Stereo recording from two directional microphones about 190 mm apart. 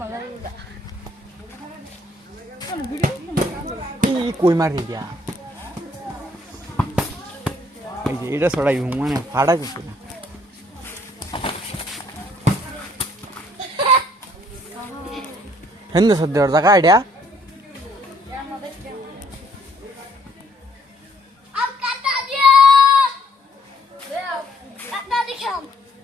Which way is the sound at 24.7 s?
Centre (ahead or behind).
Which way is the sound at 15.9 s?
20° right (ahead or behind).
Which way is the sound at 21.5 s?
5° right (ahead or behind).